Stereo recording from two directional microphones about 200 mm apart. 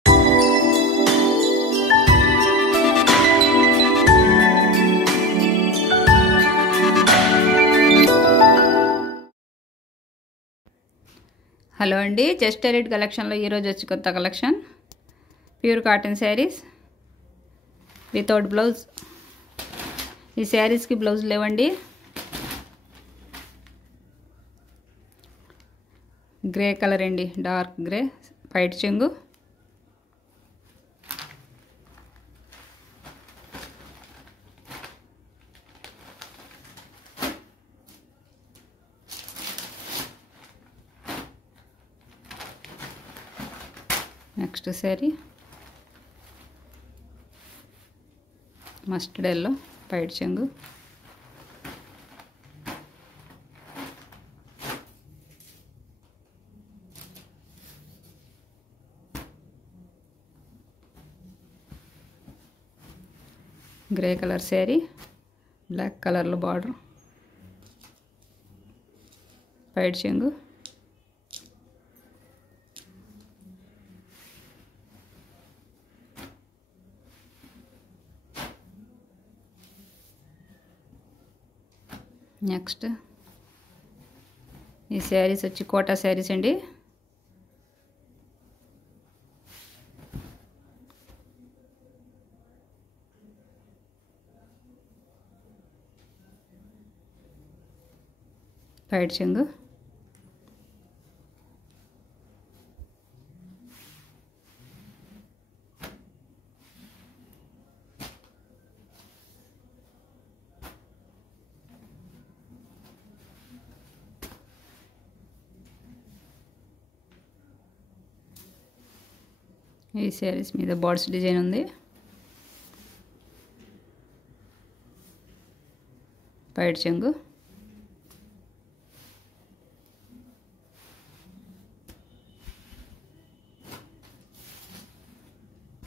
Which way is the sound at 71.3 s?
25° right (ahead or behind).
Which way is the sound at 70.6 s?
25° right (ahead or behind).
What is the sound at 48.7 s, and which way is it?
Speech, centre (ahead or behind).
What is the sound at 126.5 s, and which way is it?
Speech, centre (ahead or behind).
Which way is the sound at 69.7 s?
Centre (ahead or behind).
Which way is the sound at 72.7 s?
25° right (ahead or behind).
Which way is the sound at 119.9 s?
Centre (ahead or behind).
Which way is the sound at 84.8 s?
Centre (ahead or behind).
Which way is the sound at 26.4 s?
Centre (ahead or behind).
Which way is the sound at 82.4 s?
Centre (ahead or behind).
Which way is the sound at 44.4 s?
Centre (ahead or behind).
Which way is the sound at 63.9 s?
Centre (ahead or behind).